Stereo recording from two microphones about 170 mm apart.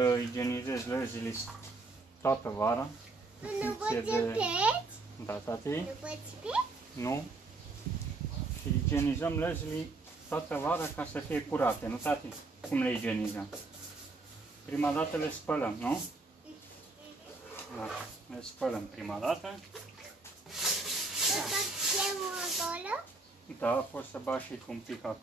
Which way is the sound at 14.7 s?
10° left (ahead or behind).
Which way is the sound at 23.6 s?
10° left (ahead or behind).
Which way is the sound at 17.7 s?
5° left (ahead or behind).